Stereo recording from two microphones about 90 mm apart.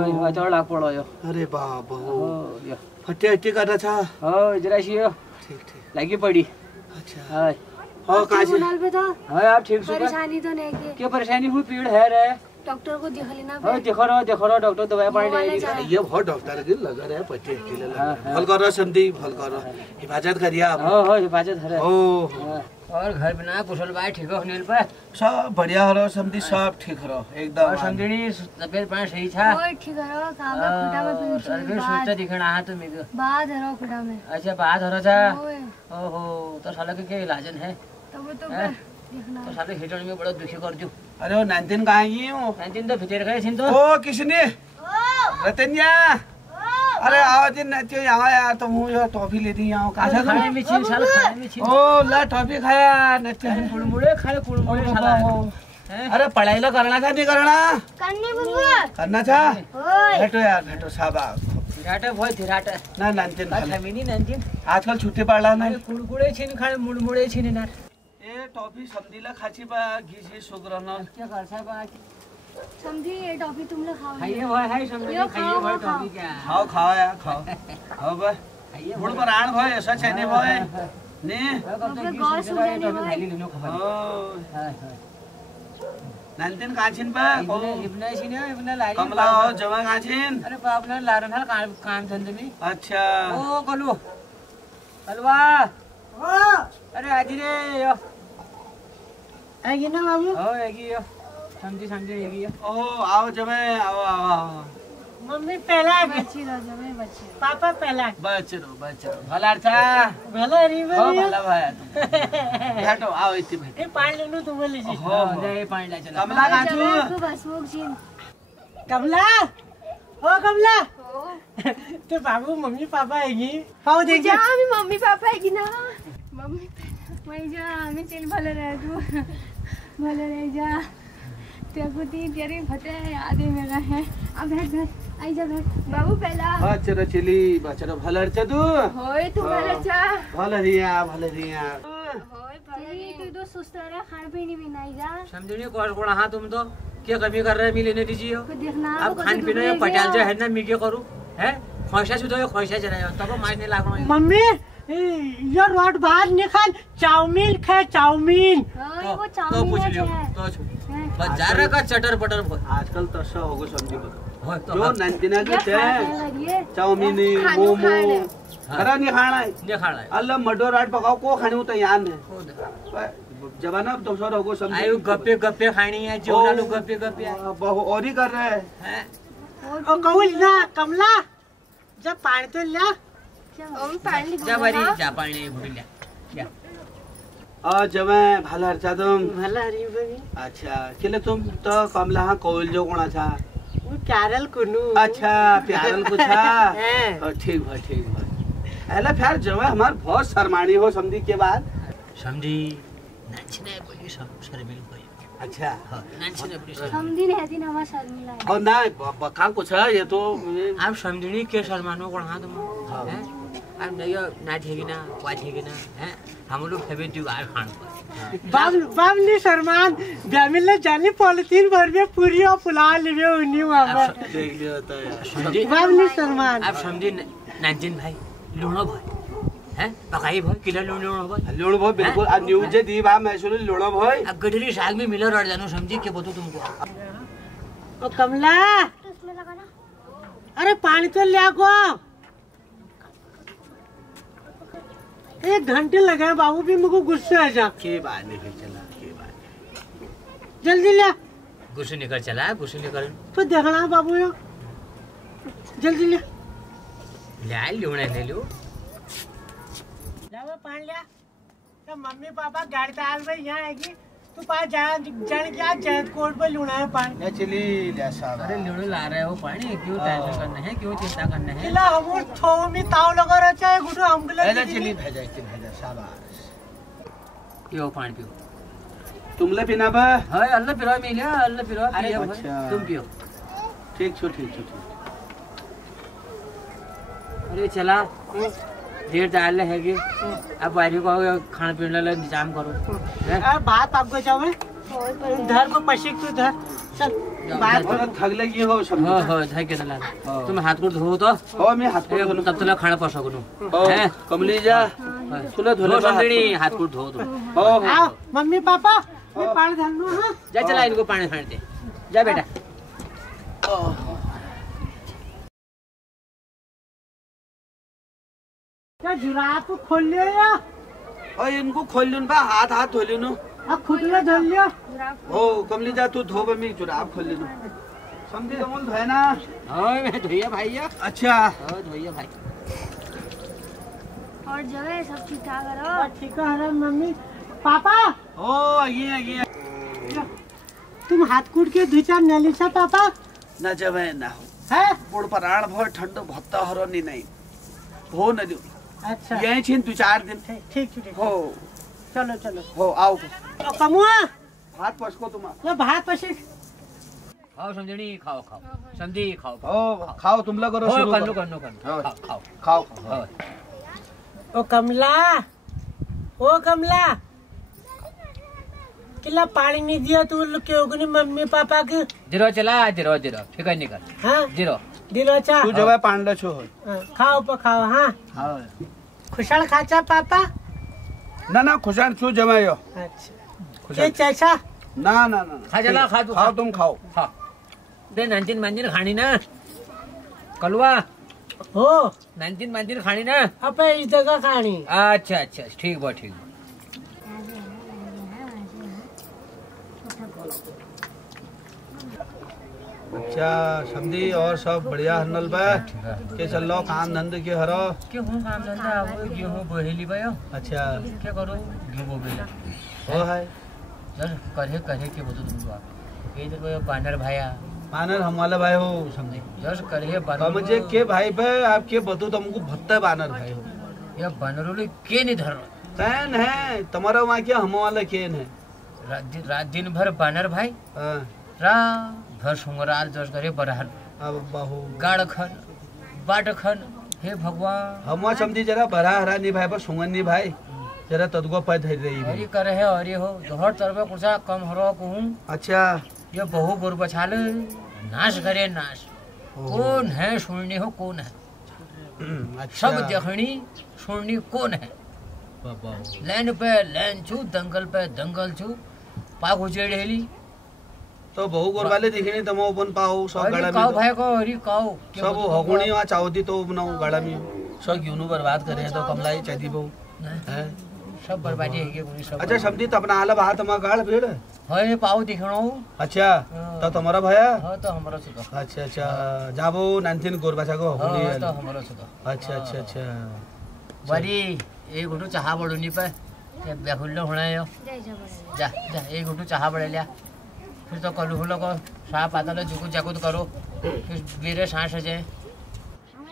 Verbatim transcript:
अचड़ लाग पड़ो यो अरे बाप हो यो फटे हट्टी कर रहा था हां जरा सी यो ठीक ठीक लगी पड़ी अच्छा हां हां कहां से नाल पे था हां आप ठीक से परेशानी तो नहीं है क्या परेशानी हुई पीड़ है रे डॉक्टर को दिखा लेना हां देखो रो देखो रो डॉक्टर दवाई पानी दे ये बहुत डॉक्टर के लगा रहा है पट्टी हट्टी लगा हल कर रहा संदीप हल कर हिफाजत करिया हां हां हिफाजत है ओ और घर बना कुशल भाई ठीक हो नील पर सब बढ़िया हो रहा समझी सब ठीक हो एकदम और समझी तबीयत पानी सही था और ठीक हो काम में खुटा में फिर सर्विस सोचता दिखना है तो मेरे बात हरो खुटा में अच्छा बात हरो था ओहो तो साला के क्या इलाजन है तब तो देखना तो साले हिटन में बड़ा दुखी कर दू अरे वो नाइनटीन कहां है हूं नाइनटीन तो भीतर गए छिन तो ओ किसने ओ रतनिया अरे आओ दिन नतियो यहाँ यार तो मुझे यार टॉफी ले दी यहाँ कासा खाने में छीन साल खाने में छीन ओ ला टॉफी खाया नतियो कुड़मुड़े खाए कुड़मुड़े साला अरे पढ़ाई लो करना था नहीं करना करनी बुआ करना था बैठो यार बैठो शाबाश थिराटे बहुत थिराटे ना नानतीन खामिनी नानतीन आजकल छुट्टी पड़ा ना कुड़कुड़े छीन खाए मुड़मुड़े छीन ना ए टॉफी समझीला खाची बा घिसी सुगरना क्या करसा बा समझी ये टॉफी तुम लोग खाओ खाइए भाई है समझी खाइए भाई टॉफी क्या खाओ खाओ यार खाओ खाओ भाई खाइए बुढ़ पर आण भाई ऐसा छेने भाई ने अपने गॉस हो जाने भाई खाली लेनो खबर हां हां नानतीन काछिन बा इब्ने छिन इब्ने लाई कमला हो जवा काछिन अरे बाप ने लारन हल काम काम धंधे में अच्छा ओ कलू कलवा ओ अरे आजी रे यो आगी ना बाबू ओ आगी यो समझी समझी ये ओहो आओ जमे आओ आओ मम्मी पहला बच्ची रो जमे बच्ची पापा पहला बच्चे रो बच्चे रो भला था भला री हो भला भाई बैठो आओ इति भाई ए पानी लेनो तुम ले जी हो दे पानी ले चला कमला काचू तू बस मुक जीन कमला ओ कमला तो बाबू मम्मी पापा आएगी आओ देख जा अभी मम्मी पापा आएगी ना मम्मी मैं जा मैं चल भले रह तू भले रह जा तेरे ती तेरे फटे याद मेरा है अब बैठ बैठ आई जा बैठ बाबू पहला बच्चा चली बच्चा भलर छ तू होय तू भलर छ भलरिया भलरिया होय भलरी तू तो सुस्त रहा खान पीने में नहीं जा समझनी कोड़ कोड़ हां तुम तो क्या कमी कर रहे मिलने दीजिए हो देखना अब खान पीने में पटाल जो है ना मी क्या करूं है खोइसा सुधो खोइसा जरा तब मारने लागो मम्मी ये रोड बाहर निकाल चाउमीन खाए चाउमीन तो वो चाउमीन तो पूछ लियो तो बाजार का चटर पटर आजकल तो सब होगो समझी बता जो नंदिना के थे चाउमीन मोमो खरा नहीं खाना है नहीं खाना है अल्लाह मडो राट पकाओ को खाने हो तो यान है जवाना तो सर होगो समझी आयु गप्पे गप्पे खानी है जोना लो गप्पे गप्पे बहु और ही कर रहे हैं ओ कौल ना कमला जब पानी तो ला हम पानी जा बरी जा पानी भूलिया क्या आ जमे भला हरचा तुम भला हरी बनी अच्छा केले तुम तो कमला हा कोइल जो कोना था वो प्यारल कुनु अच्छा प्यारल कुछा हां ठीक भाई ठीक भाई एला फिर जमे हमार बहुत शर्मानी हो समझी के बाद समझी नाचने बोली सब शर्मिल कोई अच्छा हां नाचने बोली समझी नहीं दिन हमार शर्मिला है और ना बका कुछ है ये तो आप समझनी के शर्मानो कोना तुम हैं अब नहीं ना ठेगी ना वा ठेगी ना हैं हम लोग फेवे तू आ खान बाब बाबली शर्मान ब्यामिल जानी पॉलिथीन भर में पूरी और पुलाव लेवे उन्हीं वहां देख लियो तो यार बाबली शर्मान आप समझी नाजिन भाई लूणो भाई हैं पकाई भाई किलो लूणो भाई लूणो भाई बिल्कुल आ न्यूज दी बा मैं सुन लूणो भाई अब गडरी साग में मिलो रड़ जानो समझी के बतो तुमको ओ कमला इसमें लगाना अरे पानी तो ले आको एक घंटे लगा बाबू भी मुझको गुस्से आ जा के बात नहीं चला के बात जल्दी ले गुस्से निकल चला गुस्से निकल तो देखना बाबू यो जल्दी ले ले ले ले लो लावा पानी ले तो मम्मी पापा गाड़ी ताल भाई यहाँ आएगी तू पास जान जान क्या जैत कोट पे लूना है पानी चली ले साहब अरे लूड़ो ला रहे हो पानी क्यों टेंशन करना है क्यों चिंता करना है इला हम थो में ताव लगा रहा है गुडू हमको ले ले चली भेजा के भेजा शाबाश पियो पानी पियो तुमले पीना बा हां अल्लाह पिरो मिले अल्लाह पिरो पियो तुम पियो ठीक छो ठीक छो अरे चला देर डाल है कि अब वायरी को खाना पीने वाला इंतजाम करो है बात आपको जाओ धर को पशिक तू धर चल बात थक लगी हो सब हां हां धर के ना तुम हाथ को धो तो ओ मैं हाथ को धो तब तक खाना पसो कनु है कमली जा तुला धोले संदड़ी हाथ को धो तुम ओ आओ मम्मी पापा मैं पानी डालूं हां जा चला इनको पानी छाड़ दे जा बेटा क्या जुरात को खोल लियो या और इनको खोल लूं बा हाथ हाथ धो लेनो अब खुद ले धो लियो ओ कमली जा तू धो बमी जुरात खोल लेनो समझे कमल धोए ना ओए मैं धोइया भाईया अच्छा ओ धोइया भाई और जगह सब ठीक ठाक करो ठीक है मम्मी पापा ओ ये ये तुम हाथ कूट के धुचा नलीसा पापा ना जवे ना हो है पुड़ पर आड़ बहुत ठंडो भत्ता हरो नी नहीं हो न दो अच्छा यही छिन दो चार दिन ठीक ठीक हो चलो चलो हो आओ कमुआ भात पसको तुम ये भात पसी खाओ समझणी खाओ खाओ समझी खाओ ओ खाओ तुम लोग करो शुरू करो करो करो खाओ खाओ खाओ ओ कमला ओ कमला किला पानी नहीं दिया तू क्यों नहीं मम्मी पापा के जीरो चला जीरो जीरो फिकर नहीं कर हां जीरो दिलो चा तू जवा पांडा छो खाओ प खाओ हां हां खुशाल खाचा पापा ना ना खुशाल छो जवायो अच्छा ये चाचा ना ना ना खा चला खा तू खाओ तुम खाओ हां दे नंजिन मंजिन खानी ना कलवा हो नंजिन मंजिन खानी ना अब इस जगह खानी अच्छा अच्छा ठीक बा ठीक अच्छा समझी और सब बढ़िया हरनल बा के चल लो काम धंधे के हरो क्यों हम काम धंधा वो गेहूं बोहेली बयो अच्छा क्या करो गेहूं बोहेला ओ है चल करे करे के बतो तुम ये तो पानर भाईया पानर हम वाला भाई हो समझे जस करे बनो मुझे के भाई पे आपके बतो तुमको भत्ता बानर भाई हो ये बनरोले के नहीं धर तैन है तुम्हारा वहां क्या हम वाला केन है रात दिन भर बानर भाई हां रा भर सुंगराल जस करे बरहर अब बाहु गाड़ खन बाट खन हे भगवान हम समझी जरा बरा हरा नहीं भाई पर सुंगन नहीं भाई जरा तदगो पै धर रही अरे करे है और ये हो जोहर तरबे कुसा कम हरो कहूं अच्छा ये बहु गोर बछाल नाश करे नाश कौन है सुनने हो कौन है अच्छा सब देखनी सुननी कौन है बाबा लैंड पे लैंड छु दंगल पे दंगल छु पाग उजेड़ेली तो बहु गोर वाले दिखने तम ओपन पाओ सब गड़ा में काओ भाई को हरी काओ सब हगुणी वा चावती तो बनाओ गड़ा में सब यूनु बर्बाद करे तो कमलाई चादी बहु हैं सब बर्बादी है के गुनी सब अच्छा समझी त अपना हाल बात म गाड़ भीड़ है पाओ दिखणो अच्छा तो तुम्हारा भया हां तो हमरा छ अच्छा अच्छा जाबो नानथिन गोर बाछा को हगुणी हां तो हमरा छ अच्छा अच्छा अच्छा बड़ी ए गुटू चाहा बडुनी पे ते बेहुल्लो होणायो जा जा ए गुटू चाहा बडल्या फिर तो कलू को साफ आता जुकू जाकुत करो फिर मेरे सांस जाए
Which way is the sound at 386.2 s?
20° right (ahead or behind).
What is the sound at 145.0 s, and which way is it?
Speech, 5° right (ahead or behind).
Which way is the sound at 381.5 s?
20° right (ahead or behind).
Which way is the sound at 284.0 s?
5° right (ahead or behind).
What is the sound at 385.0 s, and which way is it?
Speech, 20° right (ahead or behind).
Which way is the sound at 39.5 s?
5° left (ahead or behind).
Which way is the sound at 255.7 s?
5° left (ahead or behind).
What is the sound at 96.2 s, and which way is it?
Cat, 20° left (ahead or behind).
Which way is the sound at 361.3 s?
15° right (ahead or behind).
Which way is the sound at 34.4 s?
5° left (ahead or behind).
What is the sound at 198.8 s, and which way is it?
Speech, 5° right (ahead or behind).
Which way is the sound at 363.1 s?
15° right (ahead or behind).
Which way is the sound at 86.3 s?
5° right (ahead or behind).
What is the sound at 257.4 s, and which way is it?
Speech, centre (ahead or behind).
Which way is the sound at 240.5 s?
5° left (ahead or behind).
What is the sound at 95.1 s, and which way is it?
Speech, 5° right (ahead or behind).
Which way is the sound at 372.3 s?
15° right (ahead or behind).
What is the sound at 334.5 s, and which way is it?
Speech, 10° right (ahead or behind).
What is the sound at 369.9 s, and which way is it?
Speech, 30° left (ahead or behind).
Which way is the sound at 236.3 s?
10° right (ahead or behind).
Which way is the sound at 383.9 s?
Centre (ahead or behind).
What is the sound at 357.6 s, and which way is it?
A man's voice, 15° right (ahead or behind).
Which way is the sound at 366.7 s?
30° left (ahead or behind).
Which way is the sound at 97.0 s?
5° right (ahead or behind).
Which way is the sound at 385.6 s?
35° right (ahead or behind).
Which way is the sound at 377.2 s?
25° left (ahead or behind).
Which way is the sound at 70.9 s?
5° right (ahead or behind).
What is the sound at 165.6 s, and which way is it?
Speech, 10° right (ahead or behind).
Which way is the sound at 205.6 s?
Centre (ahead or behind).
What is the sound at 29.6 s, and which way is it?
A man's voice, 10° right (ahead or behind).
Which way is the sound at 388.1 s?
15° right (ahead or behind).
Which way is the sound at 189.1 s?
Centre (ahead or behind).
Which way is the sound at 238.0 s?
10° left (ahead or behind).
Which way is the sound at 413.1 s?
5° left (ahead or behind).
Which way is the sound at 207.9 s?
20° right (ahead or behind).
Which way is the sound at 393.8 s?
30° right (ahead or behind).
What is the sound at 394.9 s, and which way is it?
Speech, 20° right (ahead or behind).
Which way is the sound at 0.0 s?
Centre (ahead or behind).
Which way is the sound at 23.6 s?
5° left (ahead or behind).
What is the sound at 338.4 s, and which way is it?
Speech, 5° left (ahead or behind).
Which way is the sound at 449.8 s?
5° left (ahead or behind).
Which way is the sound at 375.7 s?
10° left (ahead or behind).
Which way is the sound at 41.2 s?
5° right (ahead or behind).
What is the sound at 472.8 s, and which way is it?
A man's voice, centre (ahead or behind).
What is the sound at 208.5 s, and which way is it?
Speech, 5° right (ahead or behind).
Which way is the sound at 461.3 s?
Centre (ahead or behind).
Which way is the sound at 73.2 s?
10° right (ahead or behind).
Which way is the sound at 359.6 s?
5° left (ahead or behind).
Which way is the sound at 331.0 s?
Centre (ahead or behind).